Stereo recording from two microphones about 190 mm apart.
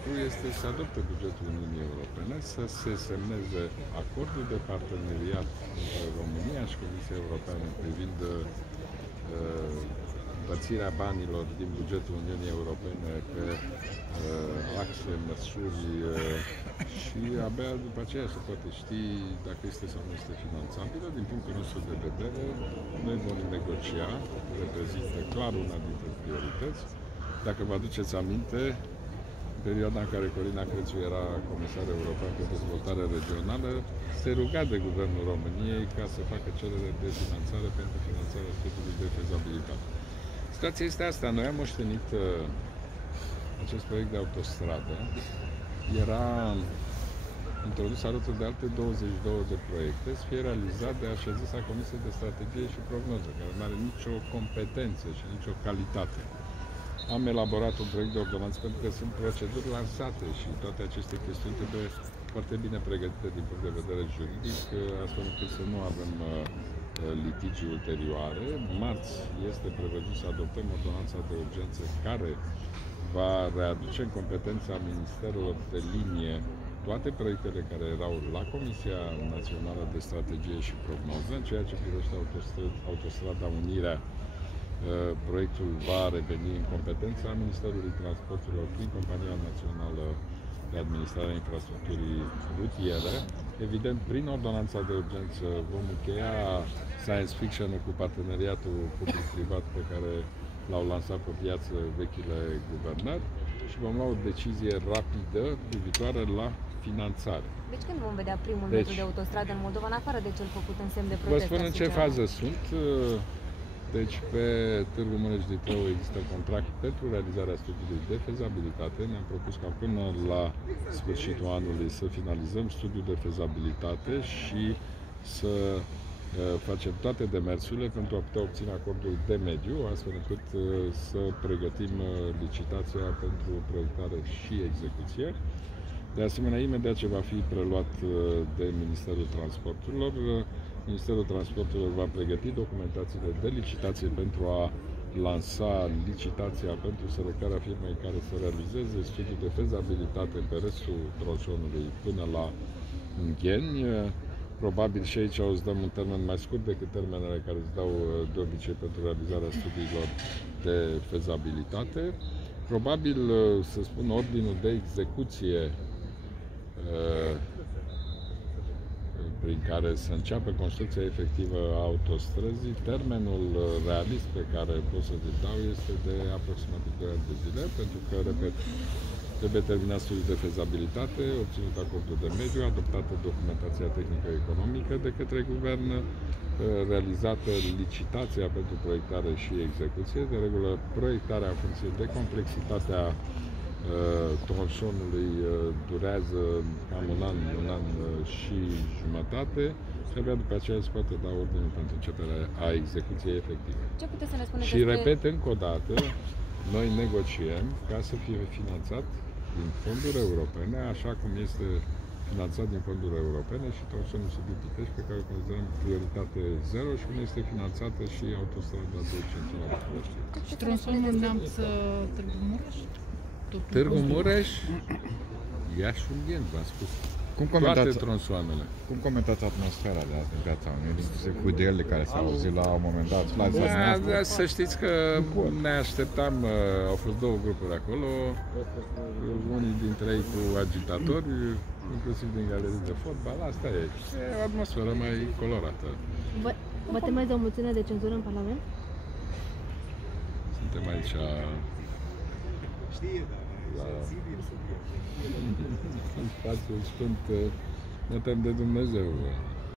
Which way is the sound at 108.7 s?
5° left (ahead or behind).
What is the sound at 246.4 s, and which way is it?
Speech, 15° right (ahead or behind).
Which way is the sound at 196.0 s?
5° left (ahead or behind).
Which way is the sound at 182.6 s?
Centre (ahead or behind).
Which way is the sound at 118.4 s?
Centre (ahead or behind).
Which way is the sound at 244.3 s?
5° right (ahead or behind).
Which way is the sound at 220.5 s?
45° right (ahead or behind).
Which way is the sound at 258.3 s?
10° right (ahead or behind).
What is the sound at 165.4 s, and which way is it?
Speech, centre (ahead or behind).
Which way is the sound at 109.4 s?
20° left (ahead or behind).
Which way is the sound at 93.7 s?
Centre (ahead or behind).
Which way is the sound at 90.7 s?
Centre (ahead or behind).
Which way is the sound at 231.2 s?
45° right (ahead or behind).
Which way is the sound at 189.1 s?
5° left (ahead or behind).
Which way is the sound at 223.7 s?
10° right (ahead or behind).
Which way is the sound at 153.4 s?
Centre (ahead or behind).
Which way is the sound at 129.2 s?
5° left (ahead or behind).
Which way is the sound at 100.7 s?
Centre (ahead or behind).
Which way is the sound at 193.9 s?
Centre (ahead or behind).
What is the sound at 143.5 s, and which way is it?
Speech, 5° left (ahead or behind).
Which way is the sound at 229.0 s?
45° right (ahead or behind).